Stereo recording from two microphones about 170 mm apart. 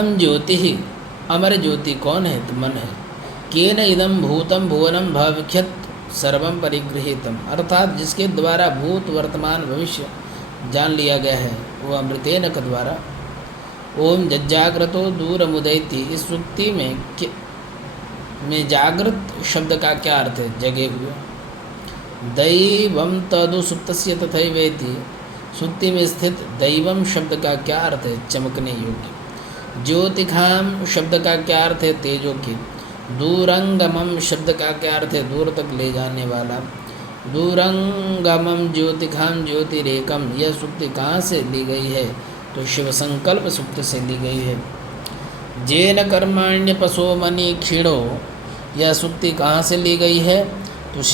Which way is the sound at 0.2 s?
35° right (ahead or behind).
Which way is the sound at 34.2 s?
35° right (ahead or behind).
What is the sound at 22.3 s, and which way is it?
Speech, 35° right (ahead or behind).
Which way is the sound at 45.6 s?
40° right (ahead or behind).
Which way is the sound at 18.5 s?
35° right (ahead or behind).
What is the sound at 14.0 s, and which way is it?
A man's voice, 35° right (ahead or behind).